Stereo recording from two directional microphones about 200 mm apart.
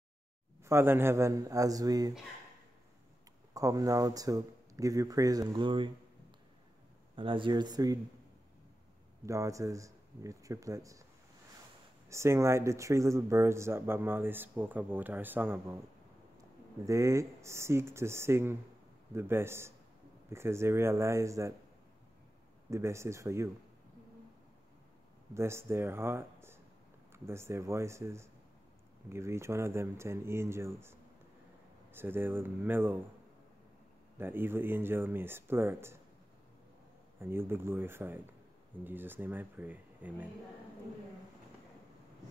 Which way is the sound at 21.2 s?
15° right (ahead or behind).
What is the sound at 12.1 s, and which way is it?
Speech, 15° right (ahead or behind).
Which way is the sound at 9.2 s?
15° right (ahead or behind).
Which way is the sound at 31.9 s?
10° right (ahead or behind).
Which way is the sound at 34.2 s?
10° right (ahead or behind).